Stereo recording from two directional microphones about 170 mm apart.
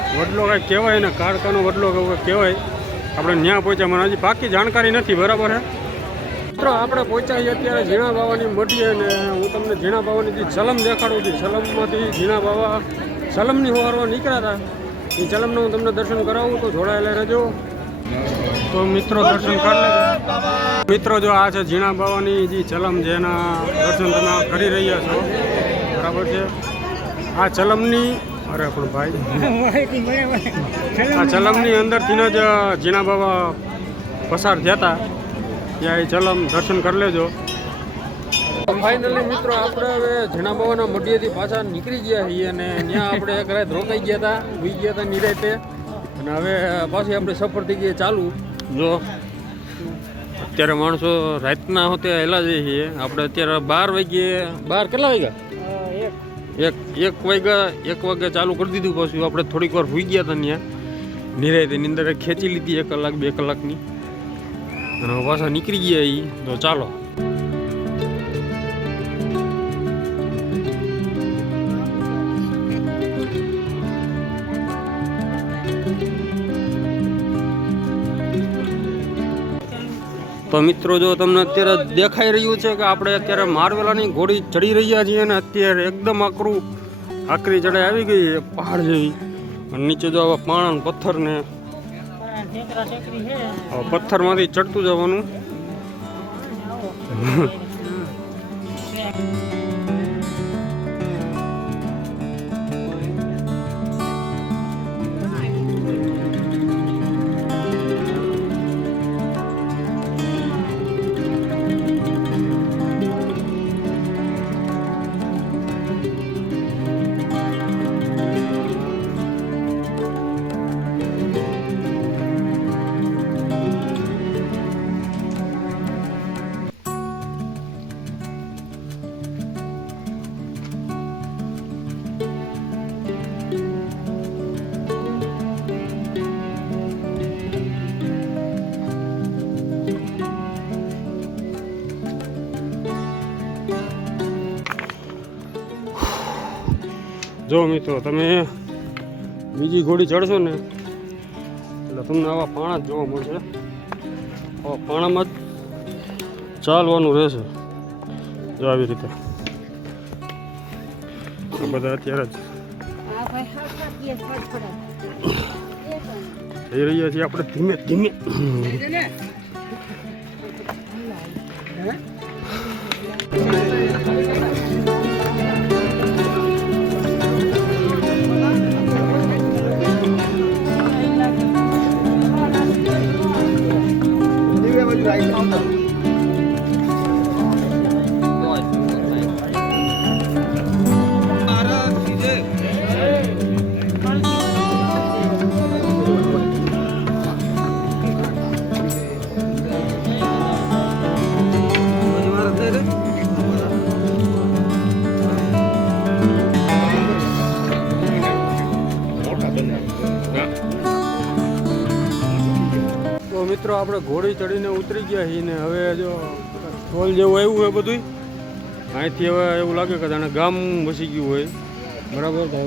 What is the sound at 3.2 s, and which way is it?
Speech, 10° right (ahead or behind).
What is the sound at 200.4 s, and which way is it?
Music, centre (ahead or behind).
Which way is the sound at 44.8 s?
5° right (ahead or behind).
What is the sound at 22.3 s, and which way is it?
Speech, centre (ahead or behind).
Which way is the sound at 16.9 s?
20° right (ahead or behind).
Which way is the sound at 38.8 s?
10° right (ahead or behind).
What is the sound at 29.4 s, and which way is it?
Speech, 65° right (ahead or behind).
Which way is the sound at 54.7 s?
25° right (ahead or behind).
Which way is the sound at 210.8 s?
Centre (ahead or behind).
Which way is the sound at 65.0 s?
5° left (ahead or behind).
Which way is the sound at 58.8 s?
10° right (ahead or behind).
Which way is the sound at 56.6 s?
Centre (ahead or behind).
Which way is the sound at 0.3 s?
10° right (ahead or behind).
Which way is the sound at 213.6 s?
Centre (ahead or behind).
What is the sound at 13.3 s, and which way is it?
Speech, 10° right (ahead or behind).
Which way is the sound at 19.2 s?
15° left (ahead or behind).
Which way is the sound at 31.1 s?
5° right (ahead or behind).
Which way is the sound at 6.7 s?
5° right (ahead or behind).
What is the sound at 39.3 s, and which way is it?
Speech, 30° right (ahead or behind).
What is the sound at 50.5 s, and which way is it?
Speech, 5° right (ahead or behind).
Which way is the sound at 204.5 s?
Centre (ahead or behind).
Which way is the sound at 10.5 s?
5° right (ahead or behind).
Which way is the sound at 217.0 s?
Centre (ahead or behind).